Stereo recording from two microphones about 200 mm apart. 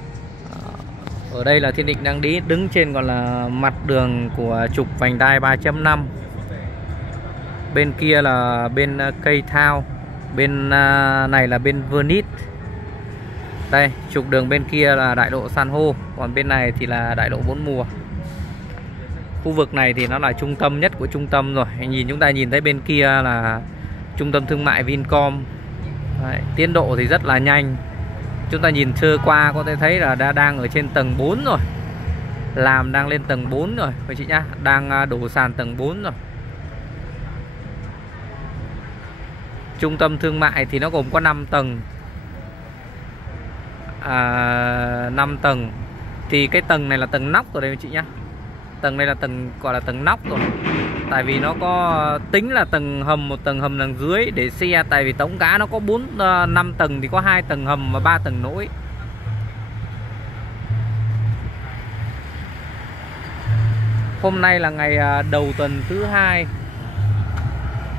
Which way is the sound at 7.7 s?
20° right (ahead or behind).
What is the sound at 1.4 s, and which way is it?
Speech, 25° right (ahead or behind).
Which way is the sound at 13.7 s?
20° right (ahead or behind).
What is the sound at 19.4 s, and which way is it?
Speech, 35° right (ahead or behind).